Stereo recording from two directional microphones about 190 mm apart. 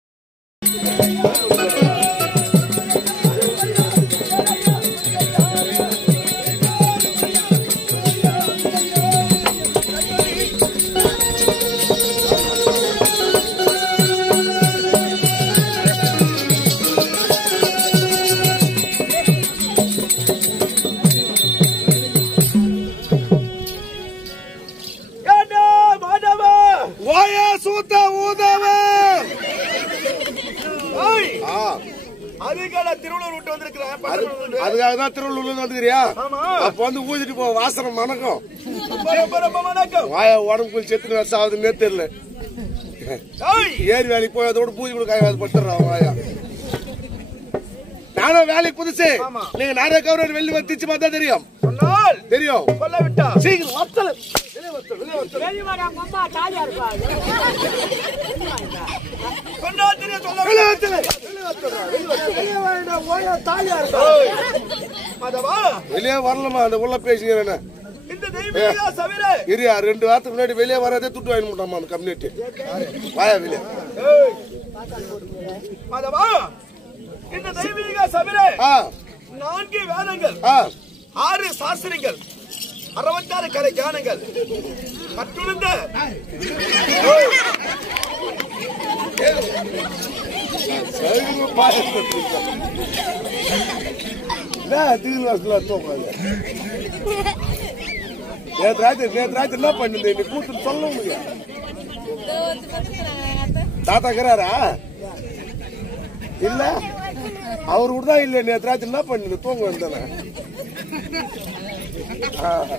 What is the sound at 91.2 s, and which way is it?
Speech, 45° left (ahead or behind).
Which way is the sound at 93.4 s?
30° left (ahead or behind).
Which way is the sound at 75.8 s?
5° right (ahead or behind).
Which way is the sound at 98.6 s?
15° left (ahead or behind).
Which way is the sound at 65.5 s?
5° left (ahead or behind).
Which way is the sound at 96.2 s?
55° right (ahead or behind).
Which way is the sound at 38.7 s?
25° left (ahead or behind).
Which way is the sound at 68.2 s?
Centre (ahead or behind).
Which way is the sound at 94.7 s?
20° left (ahead or behind).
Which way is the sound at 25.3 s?
5° right (ahead or behind).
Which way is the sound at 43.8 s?
10° left (ahead or behind).